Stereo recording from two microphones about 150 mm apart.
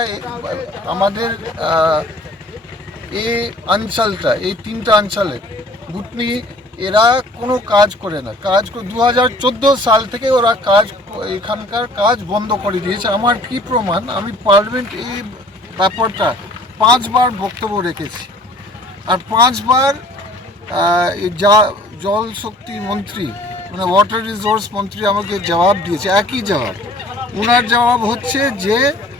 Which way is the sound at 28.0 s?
35° right (ahead or behind).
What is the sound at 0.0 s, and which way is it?
Speech, 25° right (ahead or behind).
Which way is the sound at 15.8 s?
30° right (ahead or behind).